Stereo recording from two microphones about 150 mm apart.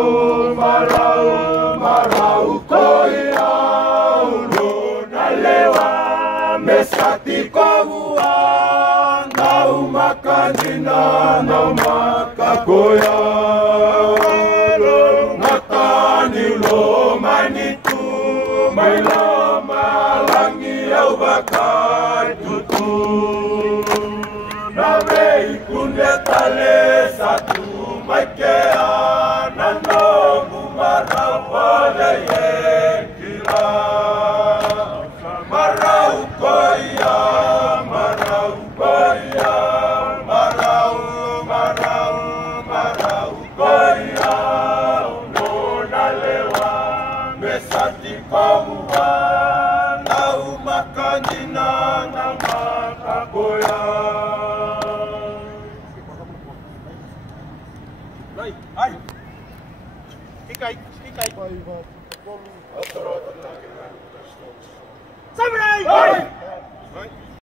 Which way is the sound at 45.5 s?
15° left (ahead or behind).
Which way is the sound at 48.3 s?
10° right (ahead or behind).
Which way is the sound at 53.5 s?
5° left (ahead or behind).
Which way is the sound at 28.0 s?
Centre (ahead or behind).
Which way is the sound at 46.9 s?
10° left (ahead or behind).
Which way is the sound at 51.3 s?
5° right (ahead or behind).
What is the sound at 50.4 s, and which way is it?
Chant, 5° right (ahead or behind).